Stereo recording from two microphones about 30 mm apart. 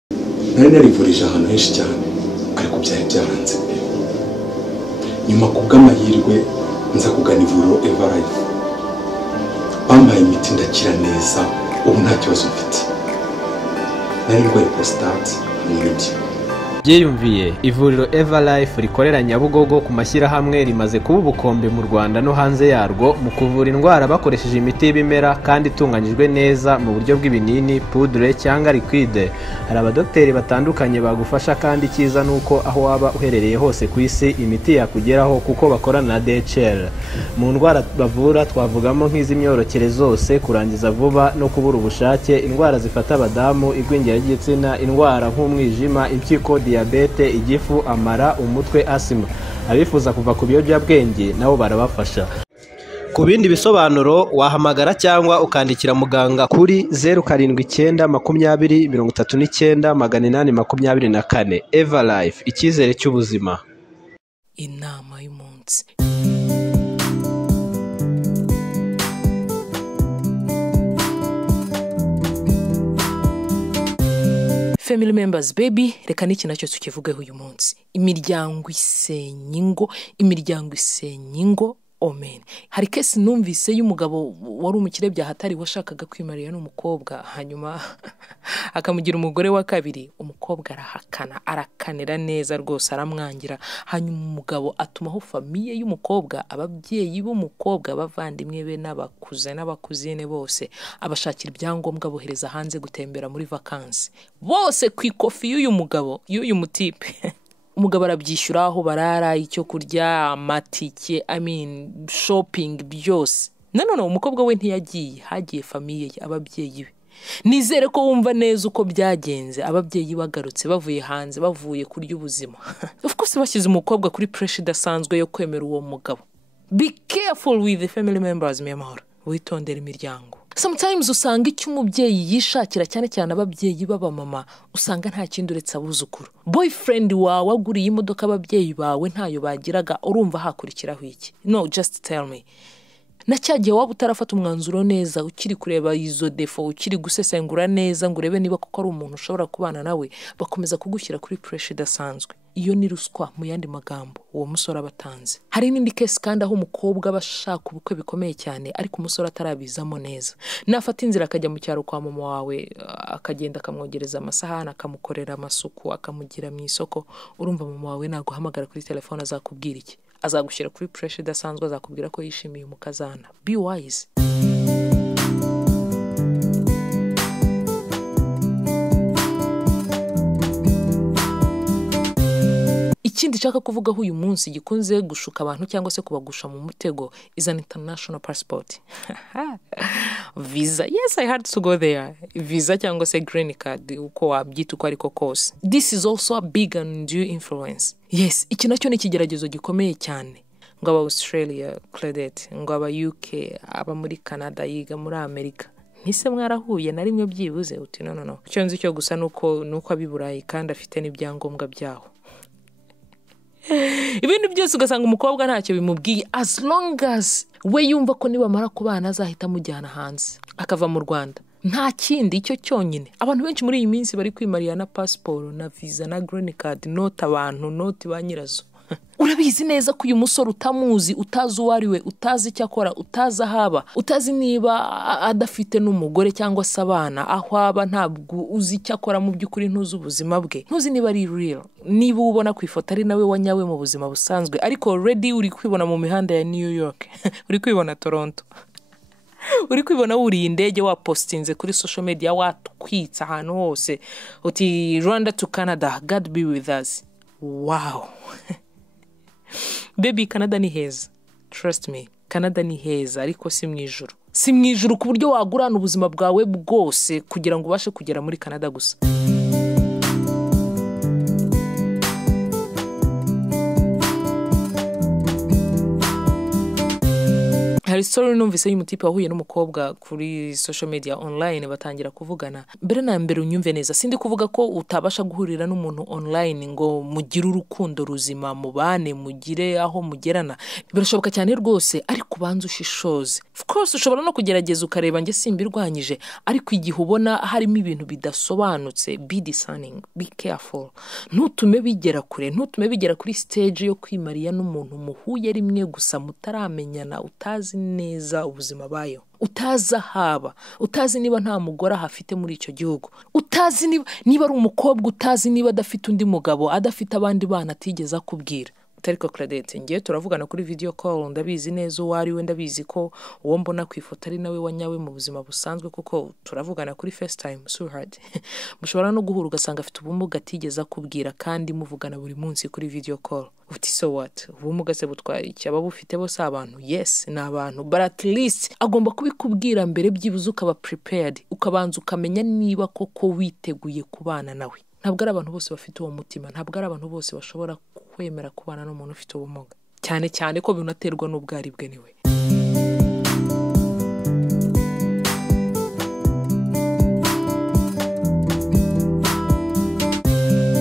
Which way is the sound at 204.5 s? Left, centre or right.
Centre.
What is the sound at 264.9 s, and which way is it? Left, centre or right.
Speech, centre.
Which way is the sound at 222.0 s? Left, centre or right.
Right.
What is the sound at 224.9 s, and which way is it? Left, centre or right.
Speech, left.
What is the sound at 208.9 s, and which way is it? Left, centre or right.
Speech, centre.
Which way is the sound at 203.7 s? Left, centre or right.
Centre.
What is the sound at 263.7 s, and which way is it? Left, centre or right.
Speech, left.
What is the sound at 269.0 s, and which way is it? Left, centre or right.
Music, centre.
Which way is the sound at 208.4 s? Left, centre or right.
Right.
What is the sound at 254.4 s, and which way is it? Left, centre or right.
Speech, left.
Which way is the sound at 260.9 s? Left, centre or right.
Centre.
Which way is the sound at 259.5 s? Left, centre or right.
Left.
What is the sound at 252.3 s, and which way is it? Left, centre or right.
Speech, left.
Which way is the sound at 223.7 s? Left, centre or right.
Left.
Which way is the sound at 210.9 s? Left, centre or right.
Centre.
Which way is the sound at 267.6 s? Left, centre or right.
Centre.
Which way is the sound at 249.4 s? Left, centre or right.
Left.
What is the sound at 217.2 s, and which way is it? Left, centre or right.
Speech, centre.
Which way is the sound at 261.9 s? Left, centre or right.
Centre.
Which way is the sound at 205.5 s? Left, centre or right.
Left.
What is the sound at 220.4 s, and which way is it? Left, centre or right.
Speech, centre.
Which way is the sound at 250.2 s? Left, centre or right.
Centre.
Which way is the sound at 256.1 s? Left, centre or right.
Left.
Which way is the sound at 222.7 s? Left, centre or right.
Centre.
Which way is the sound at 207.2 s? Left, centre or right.
Left.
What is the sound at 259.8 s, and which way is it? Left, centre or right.
Speech, left.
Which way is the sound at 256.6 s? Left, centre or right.
Centre.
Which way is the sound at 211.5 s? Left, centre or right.
Left.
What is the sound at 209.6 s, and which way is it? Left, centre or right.
Speech, centre.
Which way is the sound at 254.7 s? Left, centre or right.
Centre.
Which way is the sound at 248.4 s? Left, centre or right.
Right.